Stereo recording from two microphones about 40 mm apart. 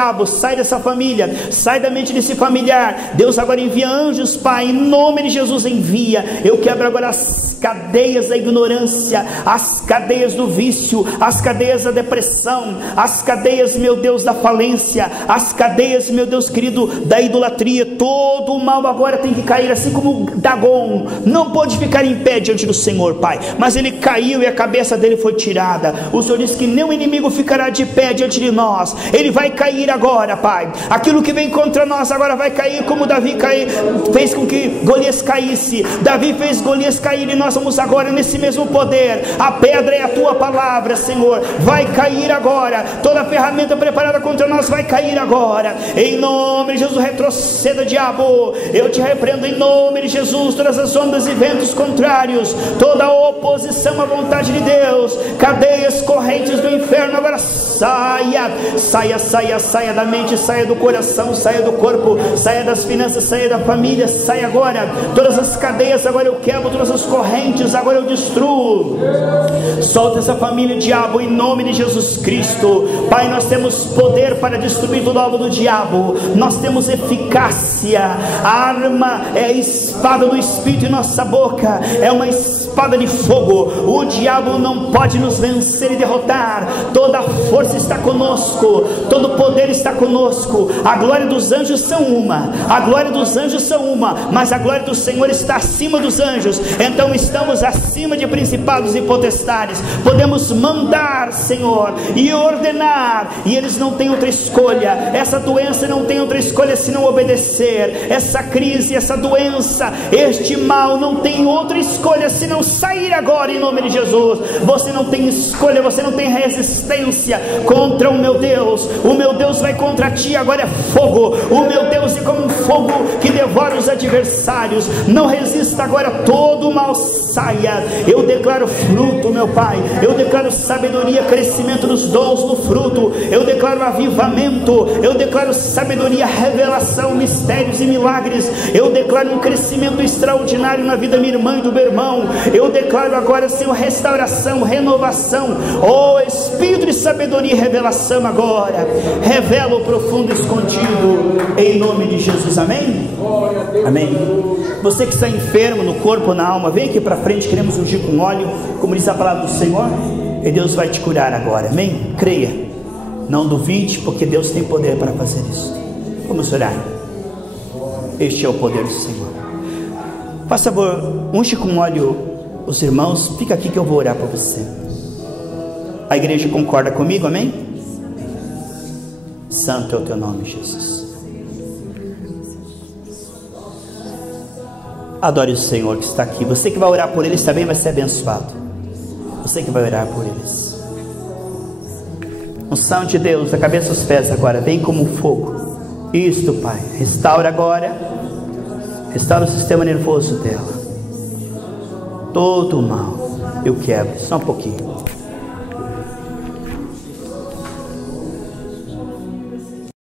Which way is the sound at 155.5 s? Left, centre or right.
Right.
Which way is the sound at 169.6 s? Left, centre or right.
Right.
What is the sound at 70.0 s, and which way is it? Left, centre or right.
A woman's voice, right.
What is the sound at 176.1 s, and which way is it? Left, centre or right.
A man's voice, right.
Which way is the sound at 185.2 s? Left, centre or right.
Right.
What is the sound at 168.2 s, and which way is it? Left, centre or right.
A man's voice, right.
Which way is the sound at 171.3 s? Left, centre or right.
Right.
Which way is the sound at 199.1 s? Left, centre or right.
Right.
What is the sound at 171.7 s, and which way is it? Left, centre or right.
A man's voice, right.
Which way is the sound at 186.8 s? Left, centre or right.
Right.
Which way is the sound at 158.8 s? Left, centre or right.
Right.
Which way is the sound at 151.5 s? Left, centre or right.
Right.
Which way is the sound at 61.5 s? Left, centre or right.
Right.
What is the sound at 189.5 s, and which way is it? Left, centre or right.
A man's voice, right.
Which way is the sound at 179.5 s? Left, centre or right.
Right.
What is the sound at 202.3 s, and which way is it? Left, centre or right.
A man's voice, right.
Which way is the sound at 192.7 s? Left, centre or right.
Right.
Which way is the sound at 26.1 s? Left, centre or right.
Right.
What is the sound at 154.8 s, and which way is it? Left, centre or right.
A man's voice, right.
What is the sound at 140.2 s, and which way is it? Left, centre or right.
A man's voice, right.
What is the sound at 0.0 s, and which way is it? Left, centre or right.
A man's voice, right.